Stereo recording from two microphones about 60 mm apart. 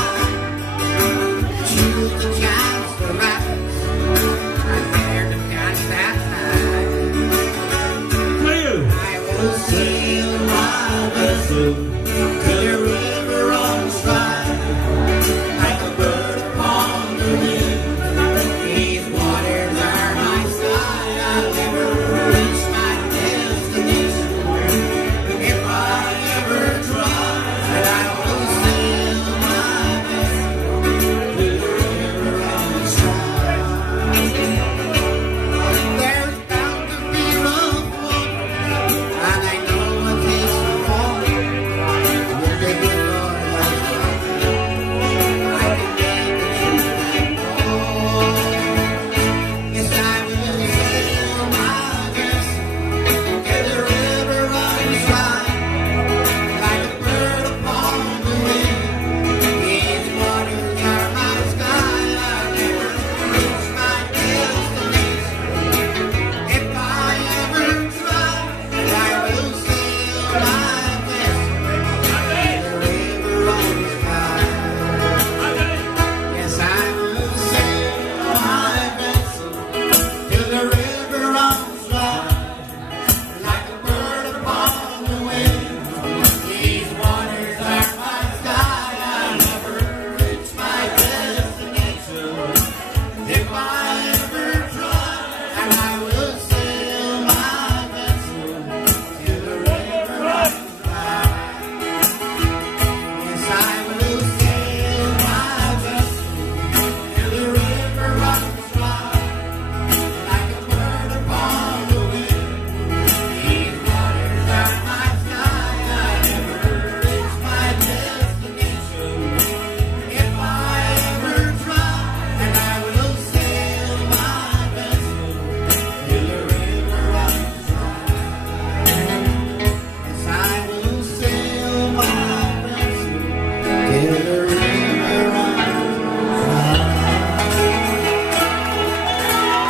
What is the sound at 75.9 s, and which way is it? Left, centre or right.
Music, left.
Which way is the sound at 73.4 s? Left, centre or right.
Left.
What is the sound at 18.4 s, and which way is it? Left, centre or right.
Music, left.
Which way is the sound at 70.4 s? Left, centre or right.
Left.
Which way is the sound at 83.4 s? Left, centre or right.
Left.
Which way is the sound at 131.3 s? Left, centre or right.
Left.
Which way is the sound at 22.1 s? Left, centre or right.
Left.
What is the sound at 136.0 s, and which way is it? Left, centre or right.
Music, centre.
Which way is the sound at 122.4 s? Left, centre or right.
Left.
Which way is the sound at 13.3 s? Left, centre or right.
Left.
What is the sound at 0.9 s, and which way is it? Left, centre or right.
Music, left.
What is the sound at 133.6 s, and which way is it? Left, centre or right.
Music, left.